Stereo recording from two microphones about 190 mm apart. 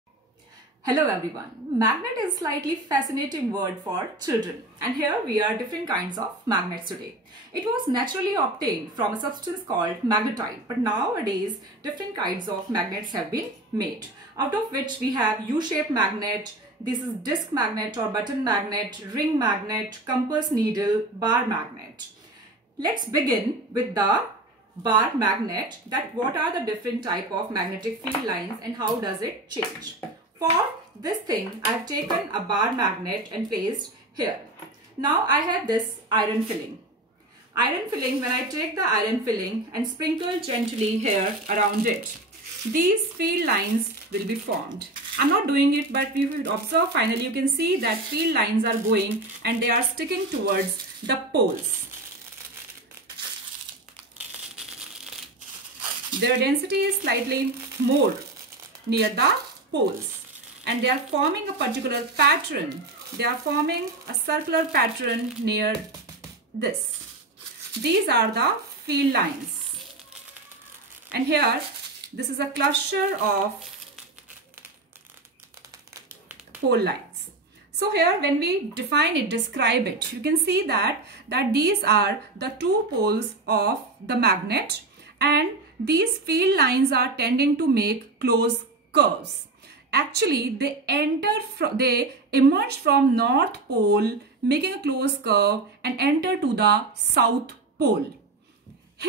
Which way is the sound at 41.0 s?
45° right (ahead or behind).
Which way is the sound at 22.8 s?
20° right (ahead or behind).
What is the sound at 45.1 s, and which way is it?
Speech, 55° right (ahead or behind).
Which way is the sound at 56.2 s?
60° right (ahead or behind).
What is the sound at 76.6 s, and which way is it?
Speech, 60° right (ahead or behind).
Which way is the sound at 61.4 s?
60° right (ahead or behind).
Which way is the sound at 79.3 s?
60° right (ahead or behind).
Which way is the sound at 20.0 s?
20° right (ahead or behind).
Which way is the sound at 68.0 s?
60° right (ahead or behind).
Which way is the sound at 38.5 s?
20° right (ahead or behind).